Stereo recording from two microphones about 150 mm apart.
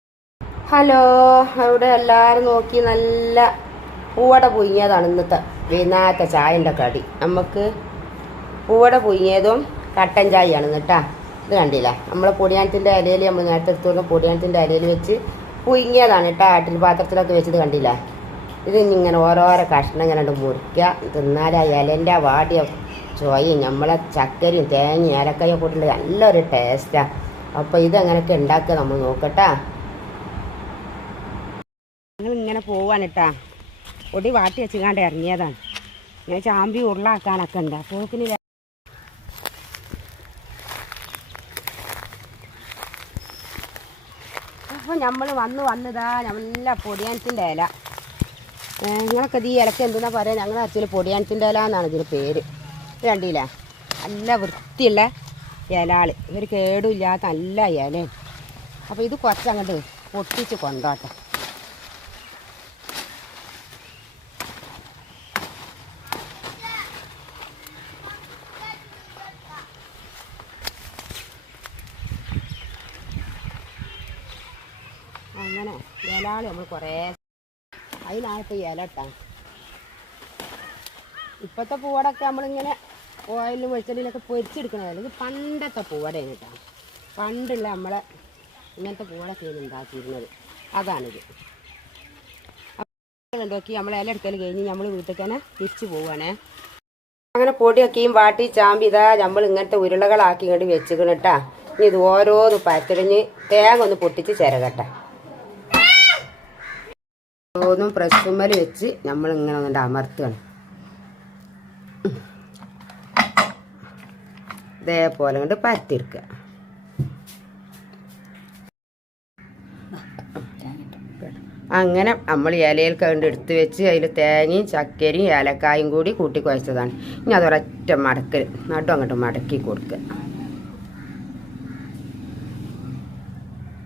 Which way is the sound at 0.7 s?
20° left (ahead or behind).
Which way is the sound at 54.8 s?
35° left (ahead or behind).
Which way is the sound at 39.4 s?
35° left (ahead or behind).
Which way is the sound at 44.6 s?
20° left (ahead or behind).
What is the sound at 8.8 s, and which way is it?
Speech, 5° right (ahead or behind).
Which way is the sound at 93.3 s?
30° left (ahead or behind).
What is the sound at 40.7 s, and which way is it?
Walk, 15° left (ahead or behind).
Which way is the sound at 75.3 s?
30° left (ahead or behind).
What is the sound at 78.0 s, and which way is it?
Speech, 35° left (ahead or behind).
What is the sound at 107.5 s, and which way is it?
Speech, 20° left (ahead or behind).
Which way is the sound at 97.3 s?
10° left (ahead or behind).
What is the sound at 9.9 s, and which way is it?
Speech, 15° left (ahead or behind).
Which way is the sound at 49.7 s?
25° left (ahead or behind).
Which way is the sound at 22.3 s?
20° left (ahead or behind).